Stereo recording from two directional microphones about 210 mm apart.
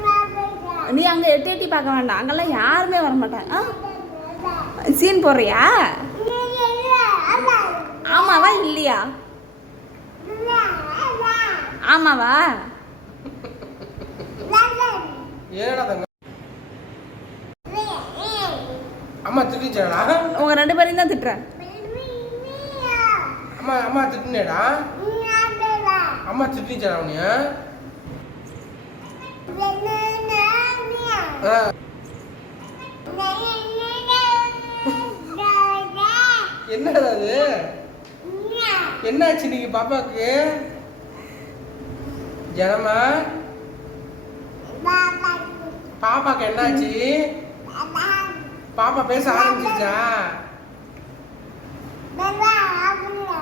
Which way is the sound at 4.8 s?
10° right (ahead or behind).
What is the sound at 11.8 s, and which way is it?
A woman's voice, 10° right (ahead or behind).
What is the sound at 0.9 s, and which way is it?
A woman's voice, 15° right (ahead or behind).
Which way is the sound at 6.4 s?
15° right (ahead or behind).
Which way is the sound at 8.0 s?
15° right (ahead or behind).